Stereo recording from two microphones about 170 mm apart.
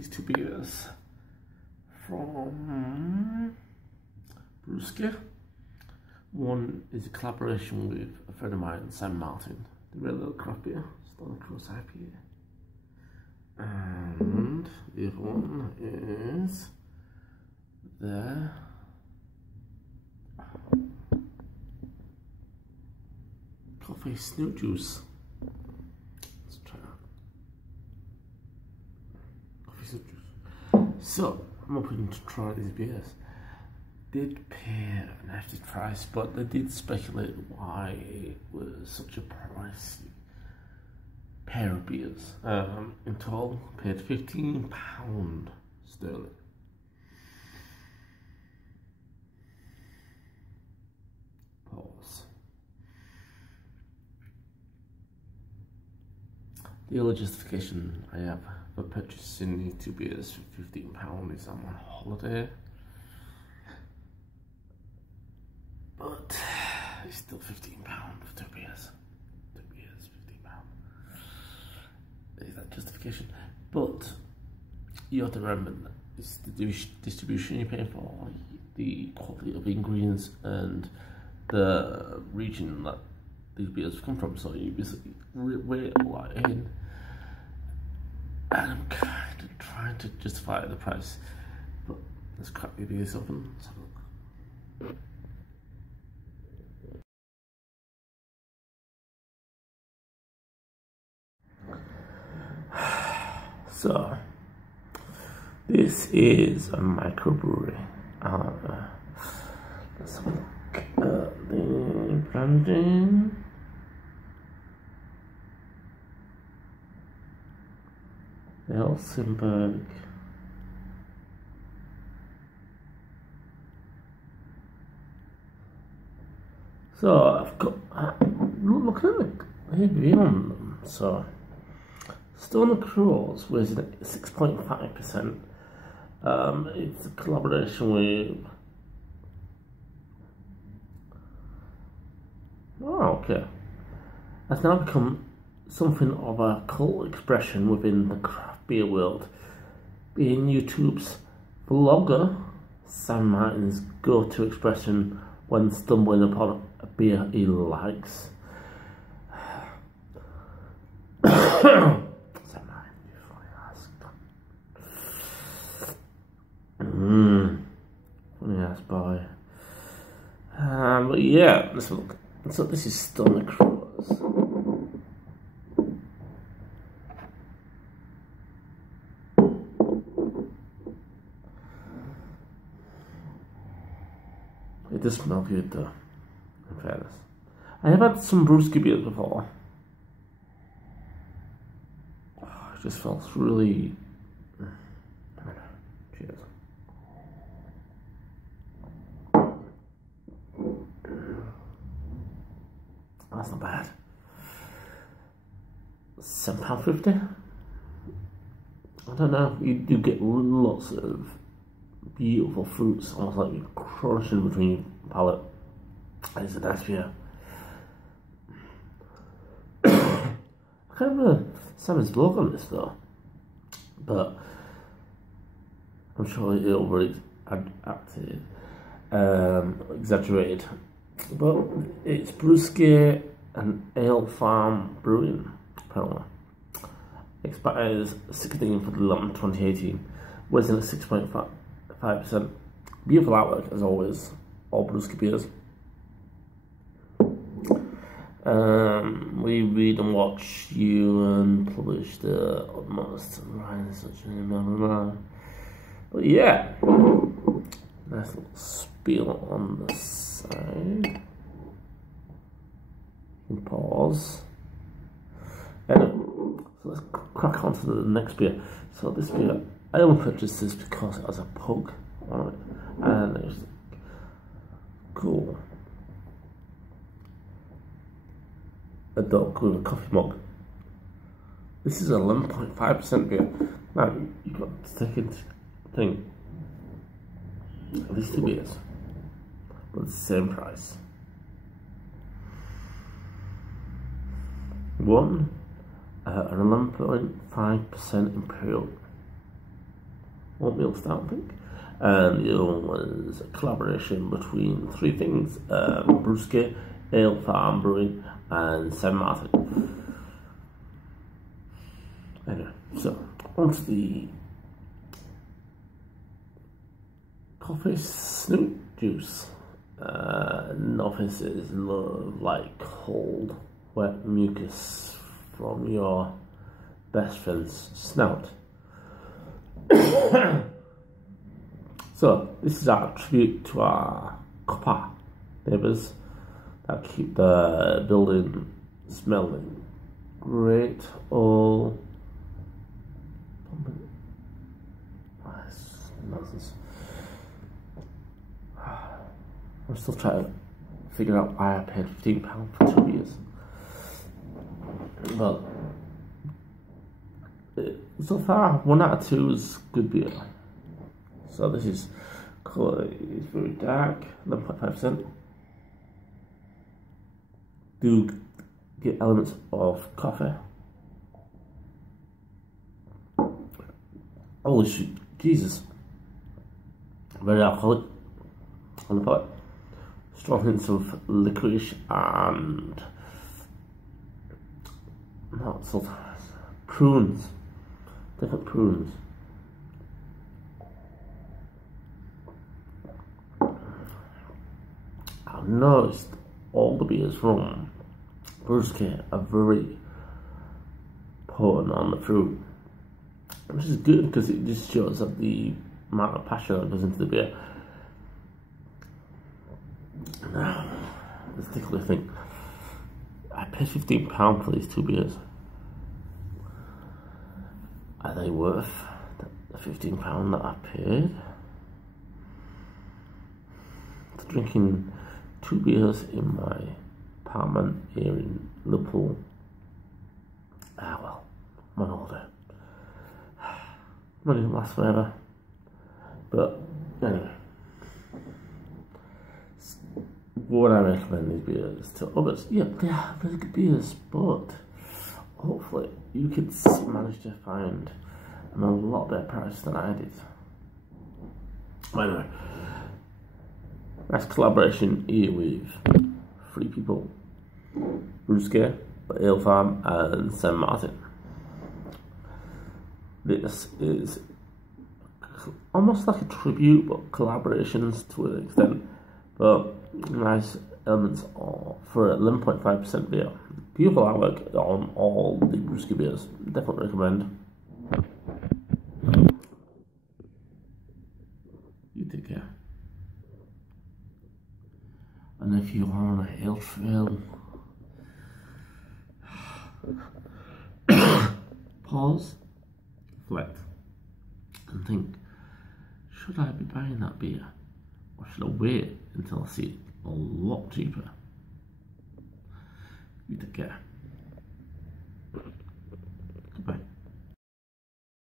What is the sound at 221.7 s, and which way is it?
Speech, 10° right (ahead or behind).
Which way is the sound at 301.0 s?
10° right (ahead or behind).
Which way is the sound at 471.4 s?
10° right (ahead or behind).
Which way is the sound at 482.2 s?
Centre (ahead or behind).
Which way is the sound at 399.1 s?
10° right (ahead or behind).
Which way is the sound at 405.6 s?
Centre (ahead or behind).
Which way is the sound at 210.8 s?
10° left (ahead or behind).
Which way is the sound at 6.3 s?
5° right (ahead or behind).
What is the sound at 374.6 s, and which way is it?
Speech, 10° left (ahead or behind).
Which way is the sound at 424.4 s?
10° right (ahead or behind).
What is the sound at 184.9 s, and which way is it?
Speech, 10° left (ahead or behind).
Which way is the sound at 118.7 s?
Centre (ahead or behind).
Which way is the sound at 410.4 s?
10° right (ahead or behind).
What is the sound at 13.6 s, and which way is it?
Speech, centre (ahead or behind).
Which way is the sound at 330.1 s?
20° right (ahead or behind).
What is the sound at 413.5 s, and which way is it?
Speech, 10° right (ahead or behind).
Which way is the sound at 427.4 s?
5° right (ahead or behind).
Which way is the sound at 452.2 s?
5° right (ahead or behind).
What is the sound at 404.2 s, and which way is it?
Speech, 10° left (ahead or behind).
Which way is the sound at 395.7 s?
15° right (ahead or behind).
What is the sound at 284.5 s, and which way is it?
Speech, 10° right (ahead or behind).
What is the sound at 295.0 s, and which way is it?
Speech, 5° right (ahead or behind).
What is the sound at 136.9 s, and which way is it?
Speech, 10° right (ahead or behind).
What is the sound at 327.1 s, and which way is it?
Speech, 10° right (ahead or behind).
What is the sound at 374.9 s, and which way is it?
Speech, 10° right (ahead or behind).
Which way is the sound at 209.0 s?
5° right (ahead or behind).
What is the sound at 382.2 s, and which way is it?
Speech, 10° right (ahead or behind).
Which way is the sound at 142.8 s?
Centre (ahead or behind).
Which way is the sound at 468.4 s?
10° right (ahead or behind).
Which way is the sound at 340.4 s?
Centre (ahead or behind).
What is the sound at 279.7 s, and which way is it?
Speech, 15° right (ahead or behind).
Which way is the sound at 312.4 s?
5° right (ahead or behind).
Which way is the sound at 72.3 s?
5° right (ahead or behind).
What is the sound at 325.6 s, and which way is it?
Speech, centre (ahead or behind).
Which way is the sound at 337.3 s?
10° right (ahead or behind).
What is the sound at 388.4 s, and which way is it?
Speech, 10° right (ahead or behind).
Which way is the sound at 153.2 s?
5° right (ahead or behind).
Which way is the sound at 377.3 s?
Centre (ahead or behind).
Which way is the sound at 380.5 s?
5° right (ahead or behind).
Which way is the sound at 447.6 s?
10° right (ahead or behind).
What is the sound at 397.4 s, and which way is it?
Speech, 10° right (ahead or behind).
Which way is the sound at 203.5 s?
10° right (ahead or behind).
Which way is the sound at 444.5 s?
15° right (ahead or behind).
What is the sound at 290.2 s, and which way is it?
Speech, 10° right (ahead or behind).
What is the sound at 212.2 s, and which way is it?
Speech, 10° right (ahead or behind).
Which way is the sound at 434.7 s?
10° right (ahead or behind).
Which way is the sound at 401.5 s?
15° right (ahead or behind).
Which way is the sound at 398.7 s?
10° left (ahead or behind).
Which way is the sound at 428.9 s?
Centre (ahead or behind).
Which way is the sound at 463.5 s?
Centre (ahead or behind).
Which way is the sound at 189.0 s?
10° right (ahead or behind).